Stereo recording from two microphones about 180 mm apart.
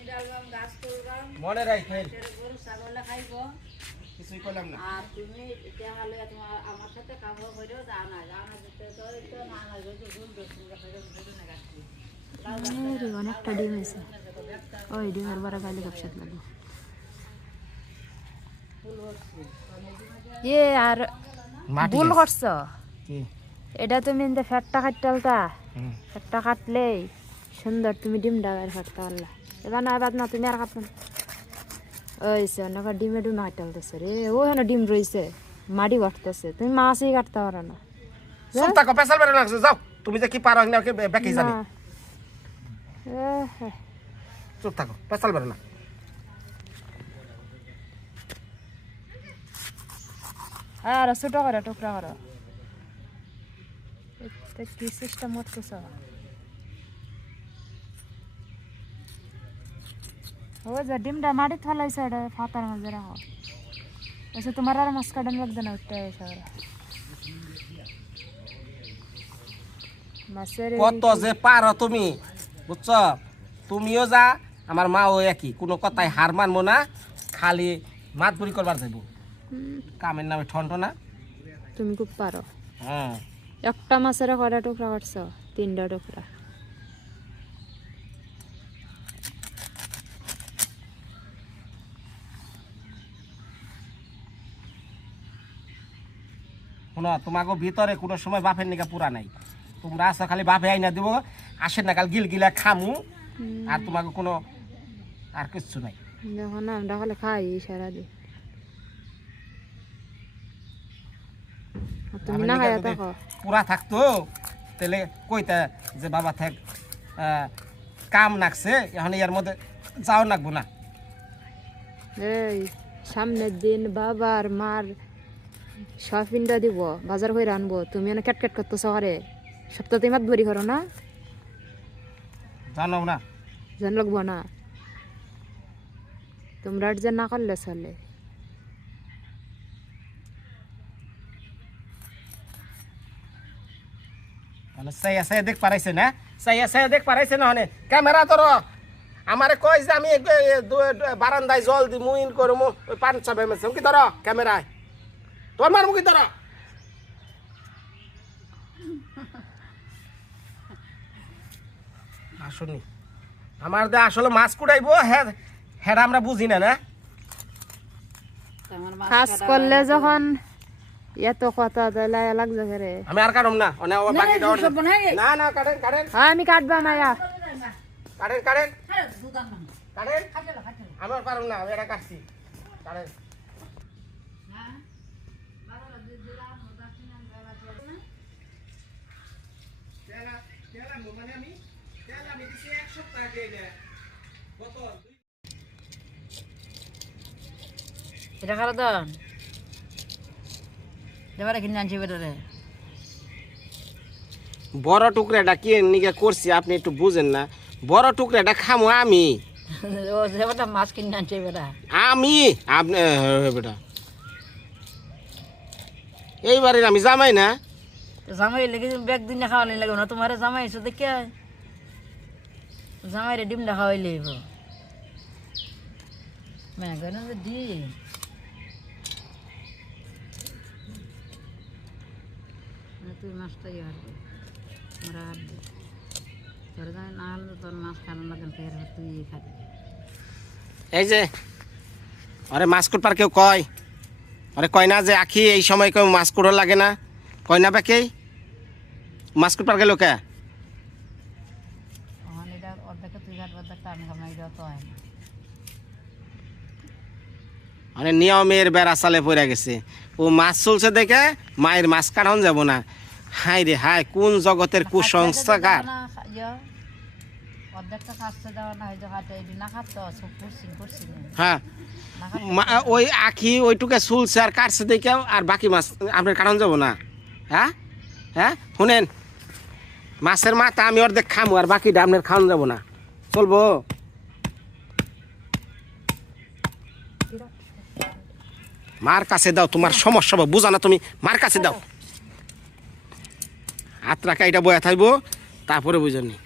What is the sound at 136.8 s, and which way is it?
Speech, 20° right (ahead or behind).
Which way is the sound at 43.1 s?
15° left (ahead or behind).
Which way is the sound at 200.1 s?
75° right (ahead or behind).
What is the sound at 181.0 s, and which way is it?
A man's voice, centre (ahead or behind).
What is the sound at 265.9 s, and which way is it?
A woman's voice, 20° right (ahead or behind).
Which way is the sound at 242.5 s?
5° right (ahead or behind).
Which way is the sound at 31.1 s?
15° right (ahead or behind).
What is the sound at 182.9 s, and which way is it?
Music, 5° right (ahead or behind).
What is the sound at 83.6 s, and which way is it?
A woman's voice, 30° right (ahead or behind).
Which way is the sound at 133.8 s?
20° right (ahead or behind).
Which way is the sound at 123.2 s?
25° right (ahead or behind).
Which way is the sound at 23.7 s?
15° left (ahead or behind).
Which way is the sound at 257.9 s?
Centre (ahead or behind).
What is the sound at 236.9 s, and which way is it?
Speech, centre (ahead or behind).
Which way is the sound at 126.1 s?
20° right (ahead or behind).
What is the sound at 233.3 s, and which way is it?
Speech, 5° left (ahead or behind).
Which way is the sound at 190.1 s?
70° right (ahead or behind).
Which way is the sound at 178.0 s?
5° right (ahead or behind).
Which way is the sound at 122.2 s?
20° right (ahead or behind).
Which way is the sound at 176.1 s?
15° right (ahead or behind).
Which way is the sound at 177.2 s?
70° right (ahead or behind).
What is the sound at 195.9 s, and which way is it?
Vehicle, 90° right.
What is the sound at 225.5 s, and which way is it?
Bird, 60° right (ahead or behind).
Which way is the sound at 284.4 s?
45° right (ahead or behind).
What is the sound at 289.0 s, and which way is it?
Speech, centre (ahead or behind).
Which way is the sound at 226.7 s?
35° left (ahead or behind).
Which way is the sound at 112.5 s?
20° right (ahead or behind).